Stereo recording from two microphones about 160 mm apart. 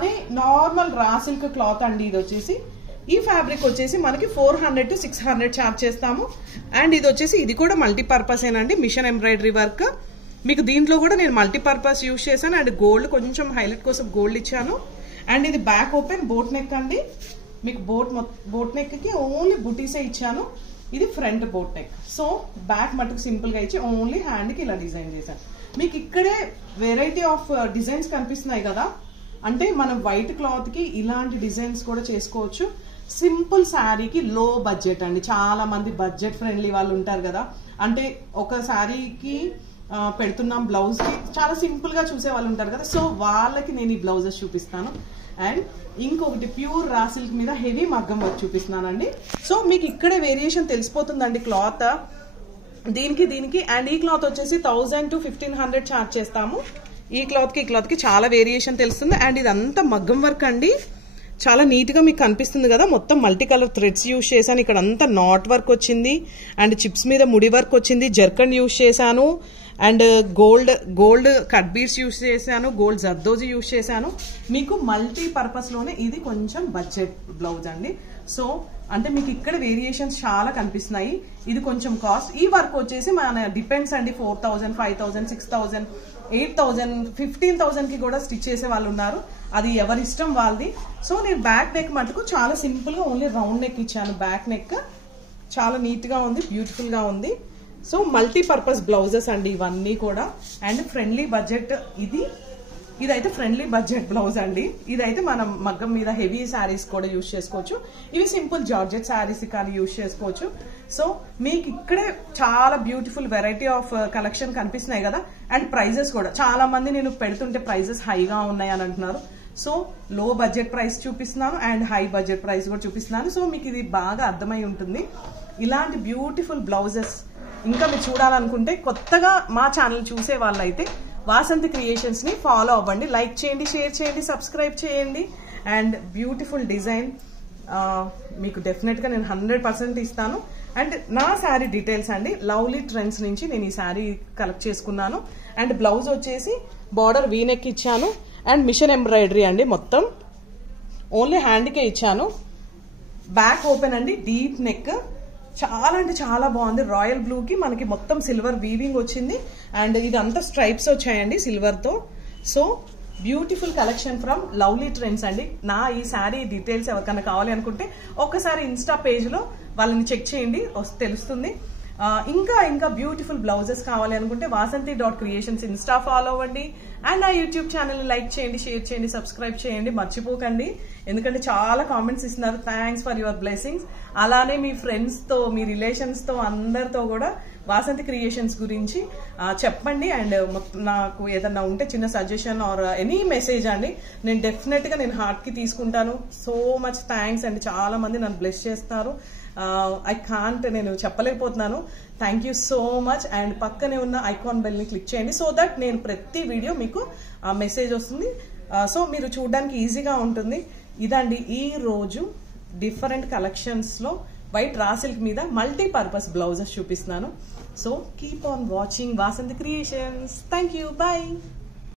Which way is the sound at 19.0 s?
30° left (ahead or behind).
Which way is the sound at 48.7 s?
30° left (ahead or behind).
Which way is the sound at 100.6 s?
15° left (ahead or behind).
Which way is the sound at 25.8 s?
30° left (ahead or behind).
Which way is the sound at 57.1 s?
55° left (ahead or behind).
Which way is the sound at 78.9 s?
15° left (ahead or behind).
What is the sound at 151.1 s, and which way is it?
A woman's voice, 40° left (ahead or behind).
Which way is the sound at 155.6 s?
10° left (ahead or behind).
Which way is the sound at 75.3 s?
20° left (ahead or behind).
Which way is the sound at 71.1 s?
90° left.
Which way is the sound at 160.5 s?
55° left (ahead or behind).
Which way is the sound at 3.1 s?
50° left (ahead or behind).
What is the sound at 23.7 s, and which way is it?
A woman's voice, 30° left (ahead or behind).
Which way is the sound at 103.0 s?
15° left (ahead or behind).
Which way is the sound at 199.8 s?
15° left (ahead or behind).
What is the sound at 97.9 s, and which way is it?
A woman's voice, 35° left (ahead or behind).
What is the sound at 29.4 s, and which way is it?
A woman's voice, 30° left (ahead or behind).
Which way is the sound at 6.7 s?
90° left.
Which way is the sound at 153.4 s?
20° left (ahead or behind).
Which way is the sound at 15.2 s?
75° left (ahead or behind).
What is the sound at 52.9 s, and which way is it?
A woman's voice, 15° left (ahead or behind).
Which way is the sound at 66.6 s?
55° left (ahead or behind).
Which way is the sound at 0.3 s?
35° left (ahead or behind).